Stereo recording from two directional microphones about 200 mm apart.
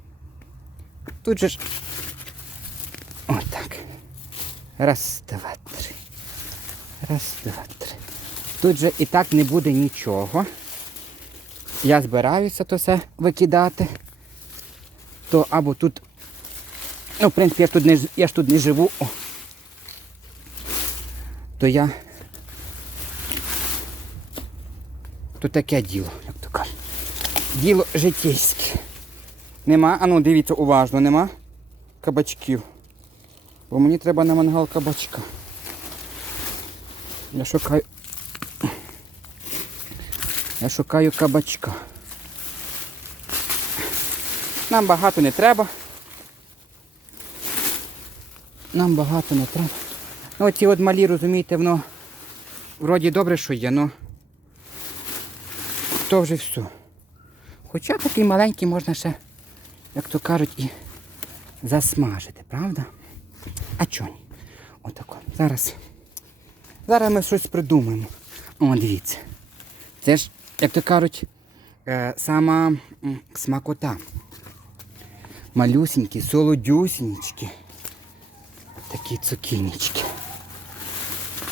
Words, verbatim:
Тут же ж отак. Раз, два, три. Раз, два, три. Тут же і так не буде нічого. Я збираюся то все викидати. То або тут, ну, в принципі, я ж тут не, я ж тут не живу. О. То я... То таке діло, як то кажуть. Діло житейське. Нема, а ну дивіться уважно, нема кабачків. Бо мені треба на мангал кабачка. Я шукаю... Я шукаю кабачка. Нам багато не треба. Нам багато не треба. Ну оці от малі, розумієте, воно вроді добре, що є, но то вже все. Хоча такий маленький можна ще, як то кажуть, і засмажити, правда? А чого ні? Отако. Зараз. Зараз ми щось придумаємо. О, дивіться. Це ж, як то кажуть, е, сама м, смакота. Малюсенькі, солодюсенькі. Такі цукінечки.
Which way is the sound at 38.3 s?
5° left (ahead or behind).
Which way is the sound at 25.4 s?
Centre (ahead or behind).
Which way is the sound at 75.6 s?
15° right (ahead or behind).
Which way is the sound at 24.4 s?
25° left (ahead or behind).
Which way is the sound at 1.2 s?
Centre (ahead or behind).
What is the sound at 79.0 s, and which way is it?
Speech, centre (ahead or behind).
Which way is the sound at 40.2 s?
5° left (ahead or behind).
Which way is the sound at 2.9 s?
5° right (ahead or behind).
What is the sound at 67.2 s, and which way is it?
Speech, 15° right (ahead or behind).